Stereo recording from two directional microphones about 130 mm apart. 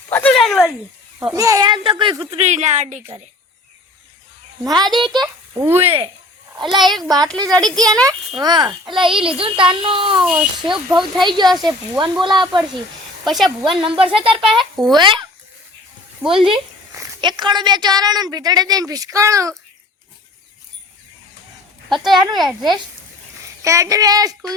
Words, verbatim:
કૂતરા વાળી લે યાર તો કોઈ કૂતરી ના આડી કરે ના આડી કે ઉએ એટલે એક બાટલી ચડી હતી ને હા એટલે ઈ લીધું તારનો સેવ ભાવ થઈ ગયો છે ભુવન બોલાવા પડશે પછી ભુવન નંબર છે તાર પાસે ઉએ બોલજી એકડો બે ચોરાણું ભીતડે દઈને ભિસકાણું હતો એનું એડ્રેસ એડ્રેસ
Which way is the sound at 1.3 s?
25° right (ahead or behind).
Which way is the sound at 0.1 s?
15° left (ahead or behind).